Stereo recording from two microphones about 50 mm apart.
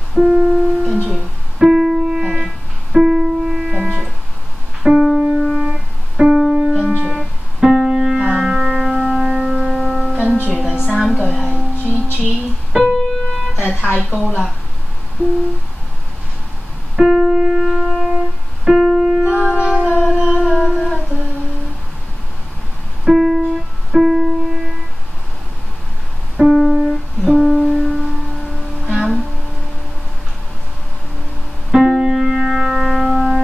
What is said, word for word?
根据哎根据跟住啊跟住第三句係 G G 誒太高啦。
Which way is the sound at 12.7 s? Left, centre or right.
Centre.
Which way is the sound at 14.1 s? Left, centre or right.
Left.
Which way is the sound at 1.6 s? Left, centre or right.
Centre.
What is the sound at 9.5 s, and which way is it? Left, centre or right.
Music, centre.